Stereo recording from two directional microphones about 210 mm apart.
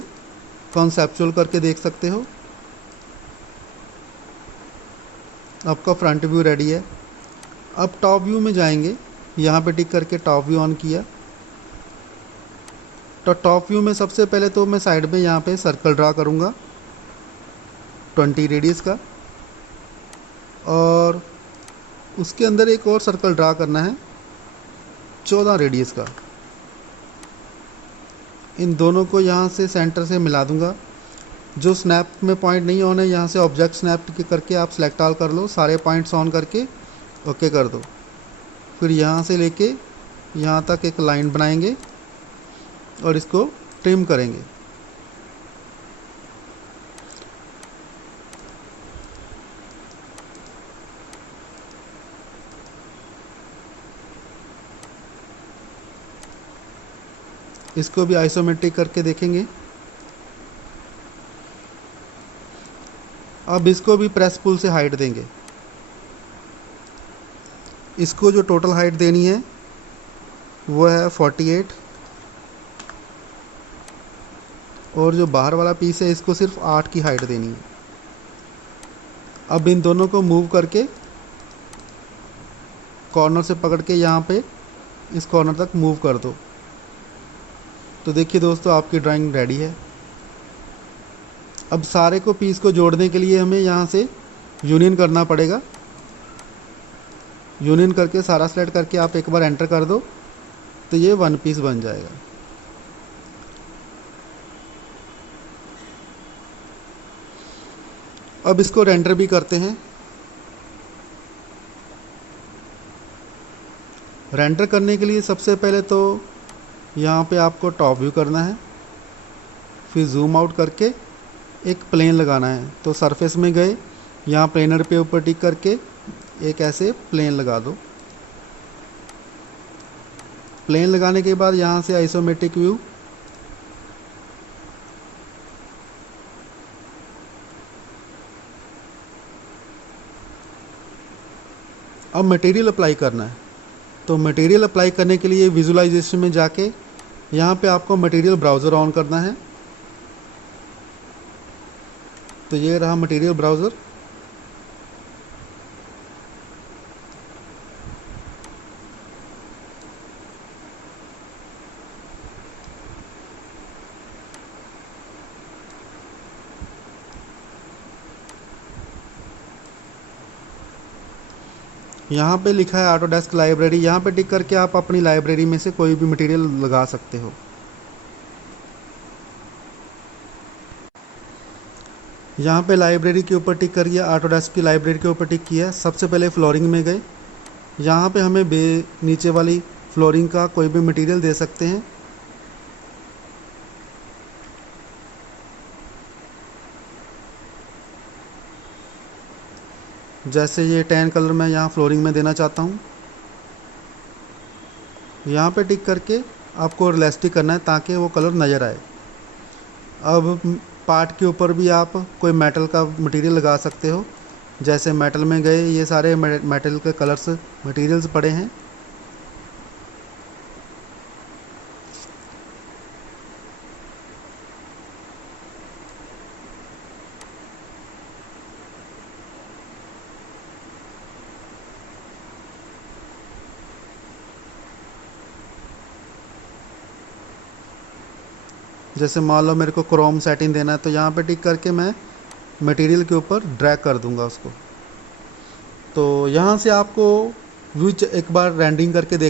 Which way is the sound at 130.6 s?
35° right (ahead or behind).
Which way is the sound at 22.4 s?
40° right (ahead or behind).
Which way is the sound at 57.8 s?
35° right (ahead or behind).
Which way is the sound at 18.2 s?
45° right (ahead or behind).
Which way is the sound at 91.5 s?
35° right (ahead or behind).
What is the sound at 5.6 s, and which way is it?
Speech, 40° right (ahead or behind).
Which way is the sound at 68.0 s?
50° right (ahead or behind).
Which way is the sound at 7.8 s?
40° right (ahead or behind).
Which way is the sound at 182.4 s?
35° right (ahead or behind).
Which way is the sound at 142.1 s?
30° right (ahead or behind).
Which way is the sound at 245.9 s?
25° right (ahead or behind).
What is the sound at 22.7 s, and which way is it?
Speech, 40° right (ahead or behind).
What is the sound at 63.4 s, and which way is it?
A man's voice, 35° right (ahead or behind).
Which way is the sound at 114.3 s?
35° right (ahead or behind).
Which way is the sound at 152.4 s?
35° right (ahead or behind).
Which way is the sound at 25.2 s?
45° right (ahead or behind).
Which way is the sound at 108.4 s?
40° right (ahead or behind).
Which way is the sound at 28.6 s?
35° right (ahead or behind).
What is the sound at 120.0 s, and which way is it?
Speech, 35° right (ahead or behind).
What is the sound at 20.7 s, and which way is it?
Speech, 40° right (ahead or behind).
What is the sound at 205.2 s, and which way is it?
A man's voice, 35° right (ahead or behind).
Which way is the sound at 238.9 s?
40° right (ahead or behind).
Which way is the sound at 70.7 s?
50° right (ahead or behind).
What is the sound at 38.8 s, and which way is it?
Speech, 40° right (ahead or behind).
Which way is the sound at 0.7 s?
35° right (ahead or behind).